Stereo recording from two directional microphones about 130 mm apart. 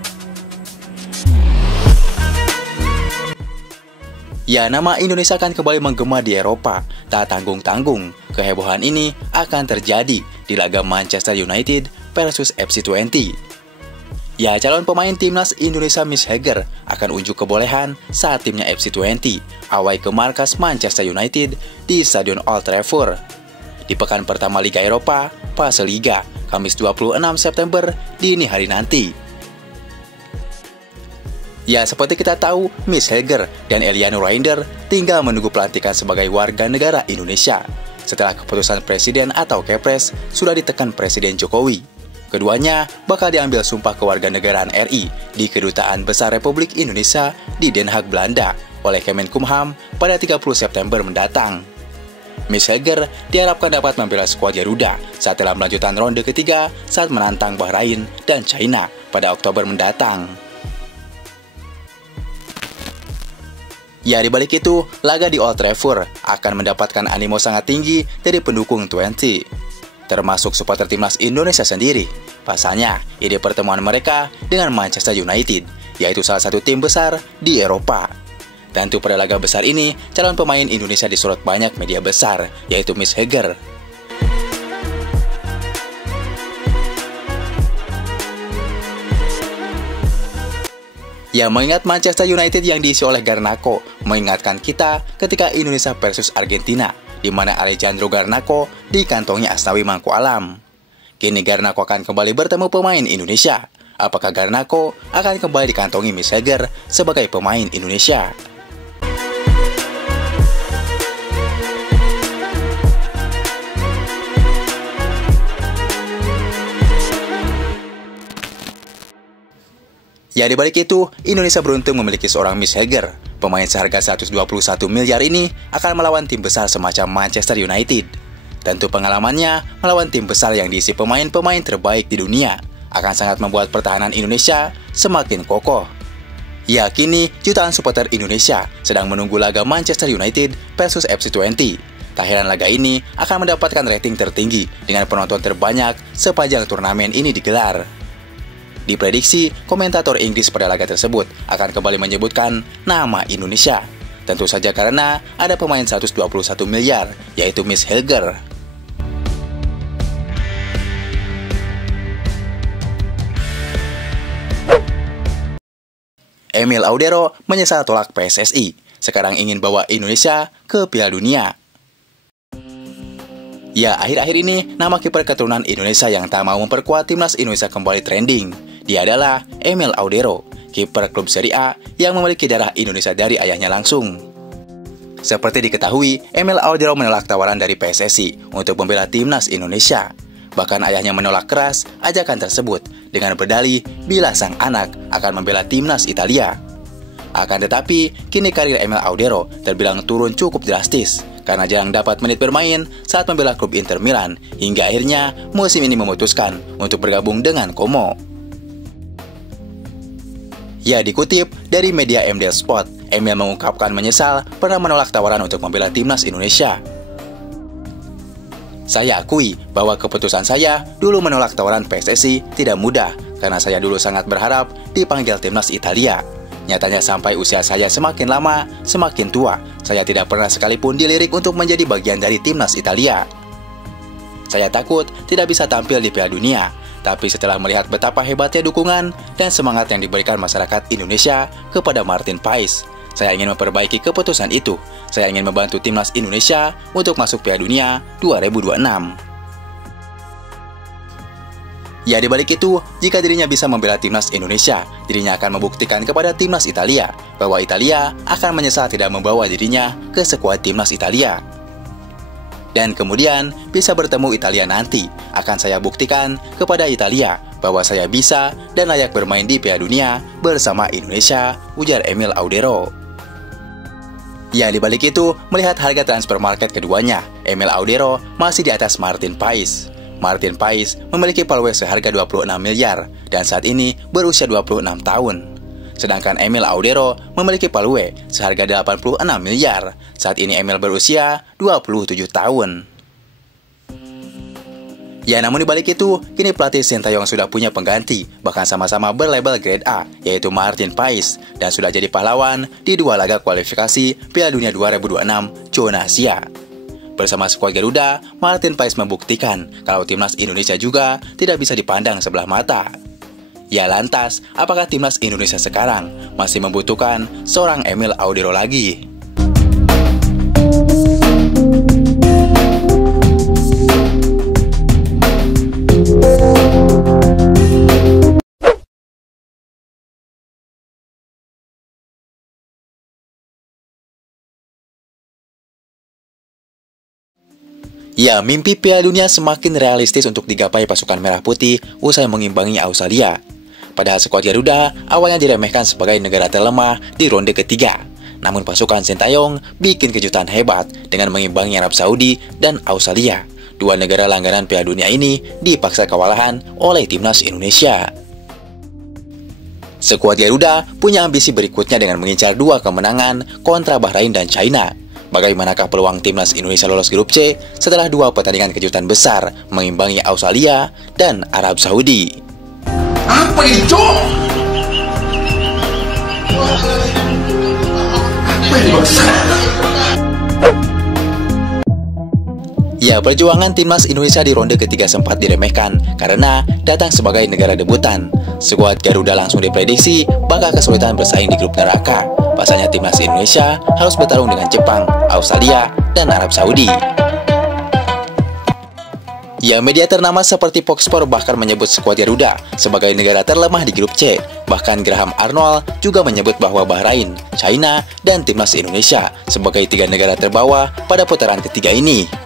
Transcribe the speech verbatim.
Ya, nama Indonesia akan kembali menggema di Eropa. Tak tanggung-tanggung, kehebohan ini akan terjadi di laga Manchester United versus F C dua puluh. Ya, calon pemain timnas Indonesia Miss Heger akan unjuk kebolehan saat timnya F C dua puluh awai ke markas Manchester United di Stadion Old Trafford. Di pekan pertama Liga Eropa, fase Liga, Kamis dua puluh enam September dini hari nanti. Ya, seperti kita tahu, Miss Heger dan Eliane Reinder tinggal menunggu pelantikan sebagai warga negara Indonesia setelah keputusan Presiden atau Kepres sudah ditekan Presiden Jokowi. Keduanya bakal diambil sumpah kewarganegaraan R I di Kedutaan Besar Republik Indonesia di Den Haag, Belanda oleh Kemenkumham pada tiga puluh September mendatang. Miss Heger diharapkan dapat membela skuad Garuda saat dalam lanjutan ronde ketiga saat menantang Bahrain dan China pada Oktober mendatang. Ya, dibalik itu, laga di Old Trafford akan mendapatkan animo sangat tinggi dari pendukung dua puluh, termasuk supporter timnas Indonesia sendiri. Pasalnya, ide pertemuan mereka dengan Manchester United, yaitu salah satu tim besar di Eropa. Tentu pada laga besar ini, calon pemain Indonesia disorot banyak media besar, yaitu Miss Heger. Ya, mengingat Manchester United yang diisi oleh Garnacho mengingatkan kita ketika Indonesia versus Argentina, di mana Alejandro Garnacho dikantongnya Asnawi Mangku Alam. Kini Garnacho akan kembali bertemu pemain Indonesia. Apakah Garnacho akan kembali dikantongi Miss Heger sebagai pemain Indonesia? Ya, dibalik itu, Indonesia beruntung memiliki seorang Miss Heger. Pemain seharga seratus dua puluh satu miliar ini akan melawan tim besar semacam Manchester United. Tentu pengalamannya melawan tim besar yang diisi pemain-pemain terbaik di dunia akan sangat membuat pertahanan Indonesia semakin kokoh. Ya, kini jutaan supporter Indonesia sedang menunggu laga Manchester United versus F C dua puluh. Tak heran laga ini akan mendapatkan rating tertinggi dengan penonton terbanyak sepanjang turnamen ini digelar. Diprediksi, komentator Inggris pada laga tersebut akan kembali menyebutkan nama Indonesia. Tentu saja karena ada pemain seratus dua puluh satu miliar, yaitu Miss Heger. Emil Audero menyesal tolak P S S I, sekarang ingin bawa Indonesia ke Piala Dunia. Ya, akhir-akhir ini nama kiper keturunan Indonesia yang tak mau memperkuat timnas Indonesia kembali trending. Dia adalah Emil Audero, kiper klub Serie A yang memiliki darah Indonesia dari ayahnya langsung. Seperti diketahui, Emil Audero menolak tawaran dari P S S I untuk membela timnas Indonesia. Bahkan ayahnya menolak keras ajakan tersebut dengan berdalih bila sang anak akan membela timnas Italia. Akan tetapi, kini karir Emil Audero terbilang turun cukup drastis karena jarang dapat menit bermain saat membela klub Inter Milan, hingga akhirnya musim ini memutuskan untuk bergabung dengan Como. Ya, dikutip dari media M D Sport, Emil mengungkapkan menyesal pernah menolak tawaran untuk membela timnas Indonesia. Saya akui bahwa keputusan saya dulu menolak tawaran P S S I tidak mudah, karena saya dulu sangat berharap dipanggil timnas Italia. Nyatanya sampai usia saya semakin lama, semakin tua, saya tidak pernah sekalipun dilirik untuk menjadi bagian dari timnas Italia. Saya takut tidak bisa tampil di Piala Dunia, tapi setelah melihat betapa hebatnya dukungan dan semangat yang diberikan masyarakat Indonesia kepada Martin Paes, saya ingin memperbaiki keputusan itu. Saya ingin membantu timnas Indonesia untuk masuk Piala Dunia dua ribu dua puluh enam. Ya, dibalik itu, jika dirinya bisa membela timnas Indonesia, dirinya akan membuktikan kepada timnas Italia bahwa Italia akan menyesal tidak membawa dirinya ke skuad timnas Italia. Dan kemudian bisa bertemu Italia nanti, akan saya buktikan kepada Italia bahwa saya bisa dan layak bermain di Piala Dunia bersama Indonesia, ujar Emil Audero. Ya, dibalik itu, melihat harga transfer market keduanya, Emil Audero masih di atas Martin Paes. Martin Paes memiliki peluang seharga dua puluh enam miliar dan saat ini berusia dua puluh enam tahun. Sedangkan Emil Audero memiliki peluang seharga delapan puluh enam miliar. Saat ini Emil berusia dua puluh tujuh tahun. Ya, namun dibalik itu, kini pelatih Sintayong sudah punya pengganti, bahkan sama-sama berlabel grade A, yaitu Martin Paes, dan sudah jadi pahlawan di dua laga kualifikasi Piala Dunia dua ribu dua puluh enam zona Asia. Bersama skuad Garuda, Martin Paes membuktikan kalau timnas Indonesia juga tidak bisa dipandang sebelah mata. Ya, lantas, apakah timnas Indonesia sekarang masih membutuhkan seorang Emil Audero lagi? Ya, mimpi Piala Dunia semakin realistis untuk digapai pasukan Merah Putih usai mengimbangi Australia. Padahal skuad Garuda awalnya diremehkan sebagai negara terlemah di ronde ketiga. Namun pasukan Sintayong bikin kejutan hebat dengan mengimbangi Arab Saudi dan Australia. Dua negara langganan Piala Dunia ini dipaksa kewalahan oleh timnas Indonesia. Skuad Garuda punya ambisi berikutnya dengan mengincar dua kemenangan kontra Bahrain dan China. Bagaimanakah peluang timnas Indonesia lolos grup C setelah dua pertandingan kejutan besar mengimbangi Australia dan Arab Saudi? Apa itu? Apa itu? Ya, perjuangan timnas Indonesia di ronde ketiga sempat diremehkan karena datang sebagai negara debutan. Skuad Garuda langsung diprediksi bakal kesulitan bersaing di grup neraka. Pasalnya timnas Indonesia harus bertarung dengan Jepang, Australia, dan Arab Saudi. Ya, media ternama seperti Fox Sports bahkan menyebut skuad Garuda sebagai negara terlemah di grup C. Bahkan Graham Arnold juga menyebut bahwa Bahrain, China, dan timnas Indonesia sebagai tiga negara terbawah pada putaran ketiga ini.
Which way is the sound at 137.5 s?
25° right (ahead or behind).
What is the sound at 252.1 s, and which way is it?
Speech, 30° right (ahead or behind).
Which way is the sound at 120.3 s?
30° right (ahead or behind).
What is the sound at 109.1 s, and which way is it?
Music, centre (ahead or behind).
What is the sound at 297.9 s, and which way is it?
Speech, 30° right (ahead or behind).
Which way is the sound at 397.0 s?
Centre (ahead or behind).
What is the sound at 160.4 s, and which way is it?
Music, centre (ahead or behind).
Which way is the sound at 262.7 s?
30° right (ahead or behind).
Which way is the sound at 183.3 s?
40° right (ahead or behind).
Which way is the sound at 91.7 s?
35° right (ahead or behind).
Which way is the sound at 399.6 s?
40° right (ahead or behind).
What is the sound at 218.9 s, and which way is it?
Speech, 40° right (ahead or behind).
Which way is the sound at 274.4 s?
30° right (ahead or behind).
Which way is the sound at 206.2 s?
40° right (ahead or behind).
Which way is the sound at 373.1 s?
Centre (ahead or behind).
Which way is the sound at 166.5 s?
30° right (ahead or behind).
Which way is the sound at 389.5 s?
40° right (ahead or behind).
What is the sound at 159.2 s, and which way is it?
Music, centre (ahead or behind).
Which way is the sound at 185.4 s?
25° right (ahead or behind).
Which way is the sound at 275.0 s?
30° right (ahead or behind).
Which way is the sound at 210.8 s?
35° right (ahead or behind).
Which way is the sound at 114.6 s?
Centre (ahead or behind).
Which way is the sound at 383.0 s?
35° right (ahead or behind).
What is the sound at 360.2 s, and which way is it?
Speech, 30° right (ahead or behind).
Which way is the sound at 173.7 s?
35° right (ahead or behind).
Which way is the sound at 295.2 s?
30° right (ahead or behind).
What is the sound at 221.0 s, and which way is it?
Speech, 20° right (ahead or behind).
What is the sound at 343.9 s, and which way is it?
Speech, 40° right (ahead or behind).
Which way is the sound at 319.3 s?
Centre (ahead or behind).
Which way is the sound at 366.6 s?
35° right (ahead or behind).